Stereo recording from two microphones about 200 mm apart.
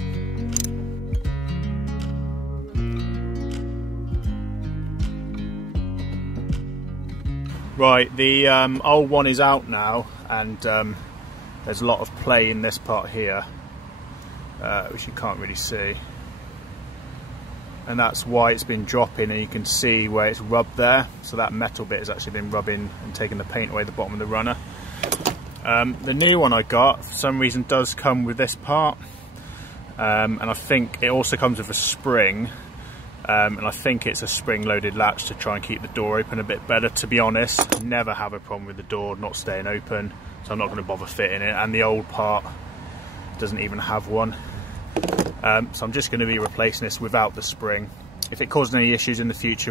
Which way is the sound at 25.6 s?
10° left (ahead or behind).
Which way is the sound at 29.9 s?
10° left (ahead or behind).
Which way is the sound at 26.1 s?
25° left (ahead or behind).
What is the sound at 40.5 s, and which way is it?
Speech, 5° left (ahead or behind).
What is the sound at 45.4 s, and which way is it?
Speech, 15° left (ahead or behind).